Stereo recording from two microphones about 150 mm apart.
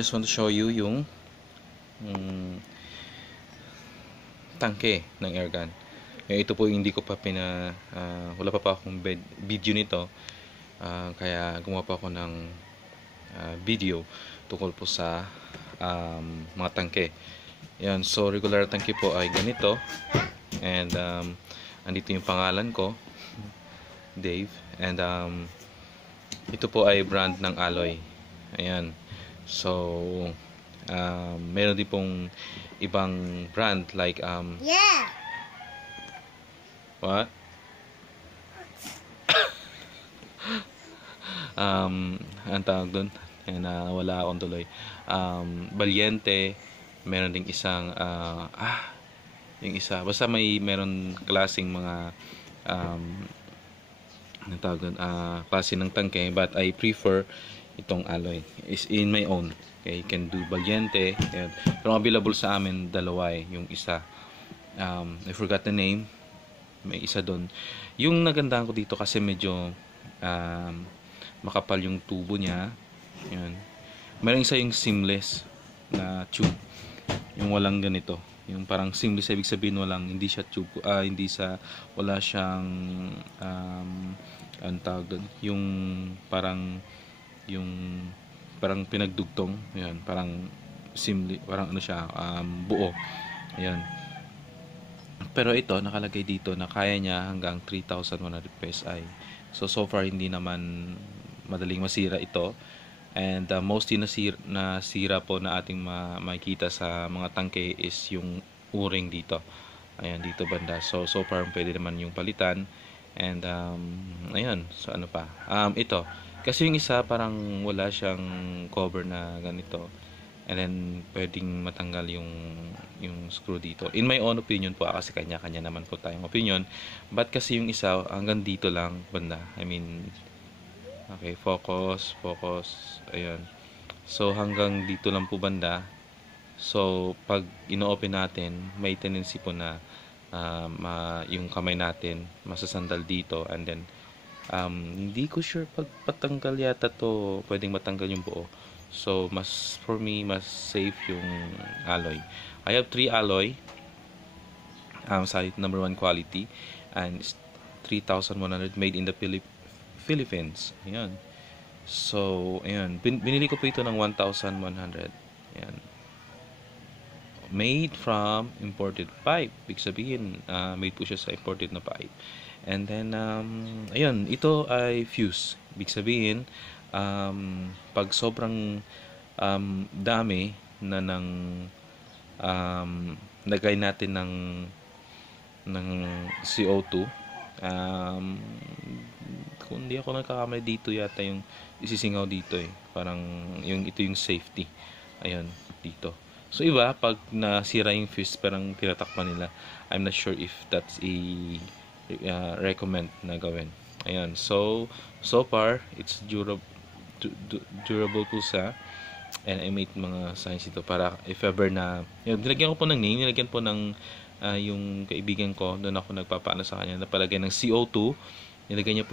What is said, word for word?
I just want to show you yung um, tangke ng airgun. Ito po hindi ko pa pina uh, wala pa pa akong video nito, uh, kaya gumawa pa ako ng uh, video tungkol po sa um, mga tangke. Yan, so regular tangke po ay ganito, and um, andito yung pangalan ko, Dave, and um, ito po ay brand ng Alloy. Ayan. So, um, meron din pong ibang brand like um yeah. What? um, ang tawag doon, and uh, wala akong tuloy. Um, Valiente, meron ding isang uh, ah, yung isa. Basta may meron klaseng mga um, ang tawag doon, uh, klase ng tangke, but I prefer itong Alloy is in my own. Okay, you can do Valiente, and, pero available sa amin dalawa eh. Yung isa, um, I forgot the name, may isa doon. Yung nagandahan ko dito kasi medyo um, makapal yung tubo niya. Yan. Mayroong isa yung seamless na tube, yung walang ganito, yung parang seamless, ibig sabihin walang, hindi siya tube, uh, hindi sa, wala siyang um, ang tawag doon, yung parang yung parang pinagdugtong, ayan, parang simli, parang ano siya, um, buo, ayan. Pero ito nakalagay dito na kaya niya hanggang three thousand one hundred P S I. So so far hindi naman madaling masira ito, and uh, mostly nasira, nasira po na ating ma makikita sa mga tangke is yung o-ring dito, ayan, dito banda. So so far pwede naman yung palitan, and um, ayan, so ano pa, um, ito kasi yung isa parang wala siyang cover na ganito, and then pwedeng matanggal yung yung screw dito. In my own opinion po, kasi kanya-kanya naman po tayong opinion, but kasi yung isa hanggang dito lang banda, I mean, okay, focus, focus, ayan, so hanggang dito lang po banda. So pag ino-open natin, may tendency po na uh, ma, yung kamay natin masasandal dito, and then Um, hindi ko sure pag patanggal yata to pwedeng matanggal yung buo. So mas for me mas safe yung Alloy. I have three Alloy, um, solid number one quality, and three thousand one hundred, made in the Philip Philippines. Ayan. So ayan, bin binili ko po ito ng one thousand one hundred. Ayan. Made from imported pipe. Ibig sabihin, uh, made po siya sa imported na pipe. And then, um, ayun, ito ay fuse. Ibig sabihin, um, pag sobrang um, dami na ng um, lagay natin ng ng C O two, um, kung hindi ako nagkakamali dito yata yung isisingaw dito eh. Parang yung, ito yung safety. Ayun, dito. So iba, pag nasira yung fuse, parang tinatakpan nila. I'm not sure if that's a Uh, recommend na gawin. Ayan, so so far it's durable du du durable po sa, and I made mga signs ito para if ever na yun, nilagyan ko po ng name, nilagyan po ng uh, yung kaibigan ko, doon ako nagpapaano sa kanya, napalagay ng C O two, nilagyan niya po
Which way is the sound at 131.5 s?
5° right (ahead or behind).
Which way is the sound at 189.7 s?
10° right (ahead or behind).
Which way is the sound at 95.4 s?
20° right (ahead or behind).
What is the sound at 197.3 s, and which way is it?
Speech, 10° right (ahead or behind).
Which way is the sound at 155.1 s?
10° right (ahead or behind).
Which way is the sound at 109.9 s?
5° right (ahead or behind).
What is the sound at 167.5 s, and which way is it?
Speech, 15° right (ahead or behind).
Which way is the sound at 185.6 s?
10° right (ahead or behind).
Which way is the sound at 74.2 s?
15° right (ahead or behind).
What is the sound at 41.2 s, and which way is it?
Speech, 5° right (ahead or behind).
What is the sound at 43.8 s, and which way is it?
Speech, 5° right (ahead or behind).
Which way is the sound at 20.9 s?
5° right (ahead or behind).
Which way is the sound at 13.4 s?
5° right (ahead or behind).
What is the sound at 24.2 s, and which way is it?
Speech, 10° right (ahead or behind).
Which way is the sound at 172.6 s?
10° right (ahead or behind).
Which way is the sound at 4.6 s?
10° right (ahead or behind).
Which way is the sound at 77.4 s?
5° right (ahead or behind).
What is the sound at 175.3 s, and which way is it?
Speech, 20° right (ahead or behind).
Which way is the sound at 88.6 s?
5° right (ahead or behind).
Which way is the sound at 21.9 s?
10° right (ahead or behind).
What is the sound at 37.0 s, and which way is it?
Speech, 10° right (ahead or behind).